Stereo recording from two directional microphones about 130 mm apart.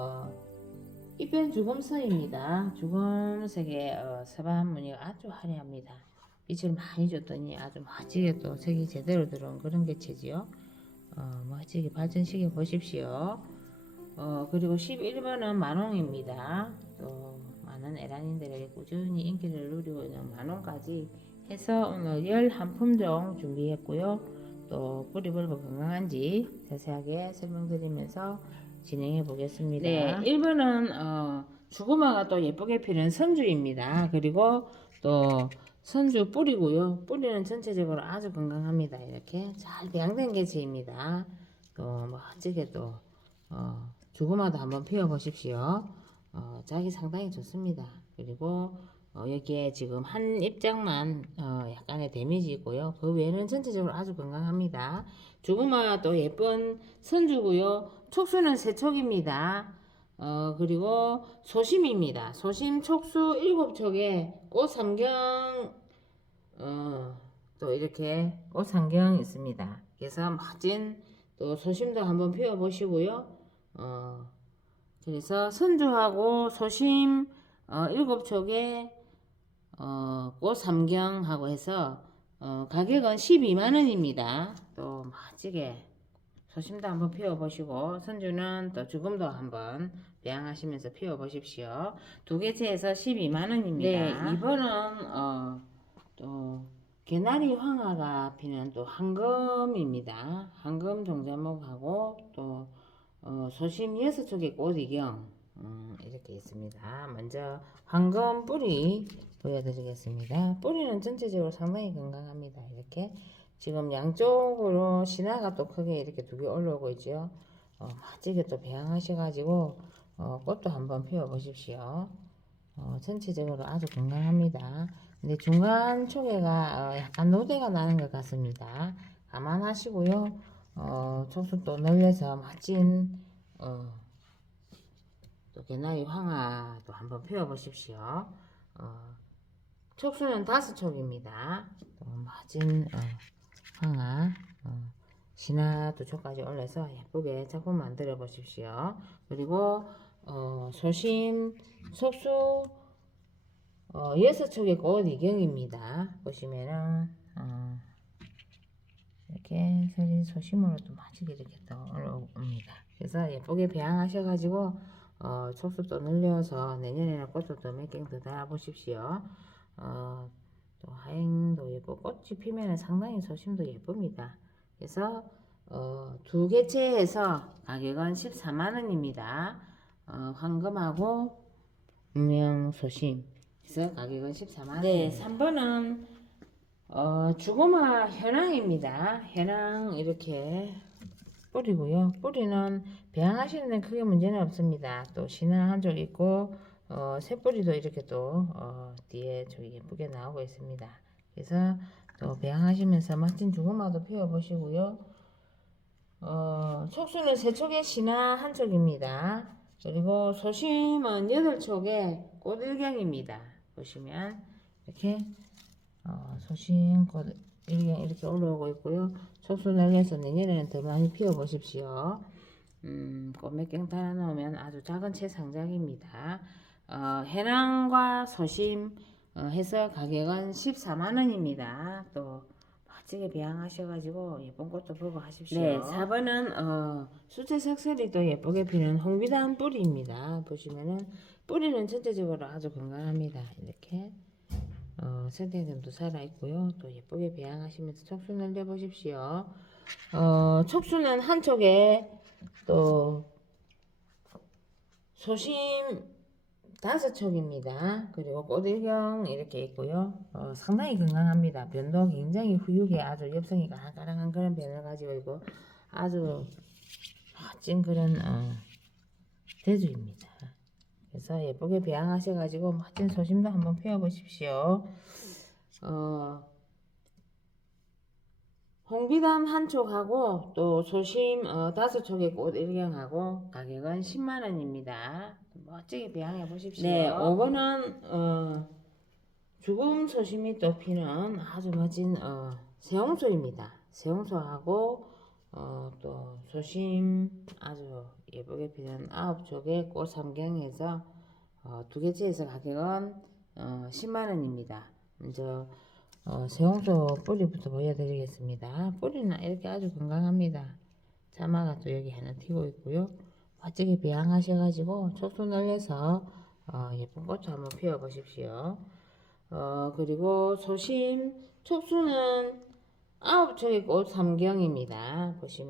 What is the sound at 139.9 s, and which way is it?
Speech, 35° right (ahead or behind).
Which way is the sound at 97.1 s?
70° right (ahead or behind).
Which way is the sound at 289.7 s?
90° right.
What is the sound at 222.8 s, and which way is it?
Speech, 10° right (ahead or behind).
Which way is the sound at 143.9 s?
25° right (ahead or behind).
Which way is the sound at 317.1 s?
10° right (ahead or behind).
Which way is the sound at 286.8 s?
20° right (ahead or behind).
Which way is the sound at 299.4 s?
40° right (ahead or behind).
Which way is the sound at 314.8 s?
35° right (ahead or behind).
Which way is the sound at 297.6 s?
30° right (ahead or behind).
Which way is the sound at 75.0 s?
35° right (ahead or behind).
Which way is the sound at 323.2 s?
50° right (ahead or behind).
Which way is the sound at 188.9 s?
90° right.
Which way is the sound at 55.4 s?
55° right (ahead or behind).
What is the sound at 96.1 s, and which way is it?
Speech, 45° right (ahead or behind).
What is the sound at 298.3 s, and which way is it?
Speech, 5° right (ahead or behind).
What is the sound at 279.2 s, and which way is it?
A woman's voice, 35° right (ahead or behind).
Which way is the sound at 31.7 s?
30° right (ahead or behind).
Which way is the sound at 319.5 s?
20° right (ahead or behind).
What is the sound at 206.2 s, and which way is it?
Speech, 50° right (ahead or behind).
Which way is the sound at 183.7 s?
50° right (ahead or behind).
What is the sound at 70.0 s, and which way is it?
A woman's voice, 20° right (ahead or behind).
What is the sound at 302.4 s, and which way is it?
Speech, 25° right (ahead or behind).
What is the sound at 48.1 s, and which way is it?
A woman's voice, 50° right (ahead or behind).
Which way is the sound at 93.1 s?
15° right (ahead or behind).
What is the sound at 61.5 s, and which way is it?
A woman's voice, 60° right (ahead or behind).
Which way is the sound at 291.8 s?
40° right (ahead or behind).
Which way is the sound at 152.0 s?
60° right (ahead or behind).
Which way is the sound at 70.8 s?
50° right (ahead or behind).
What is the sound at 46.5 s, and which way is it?
Speech, 45° right (ahead or behind).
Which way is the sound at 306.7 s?
20° right (ahead or behind).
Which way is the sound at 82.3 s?
50° right (ahead or behind).